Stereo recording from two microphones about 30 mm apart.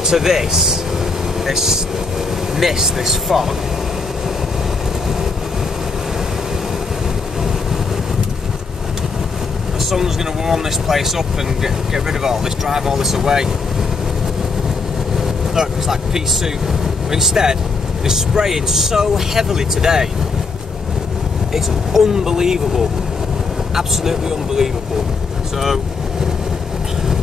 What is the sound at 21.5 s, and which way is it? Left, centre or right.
Speech, centre.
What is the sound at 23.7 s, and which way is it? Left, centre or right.
Speech, centre.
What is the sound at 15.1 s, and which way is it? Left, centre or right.
Speech, centre.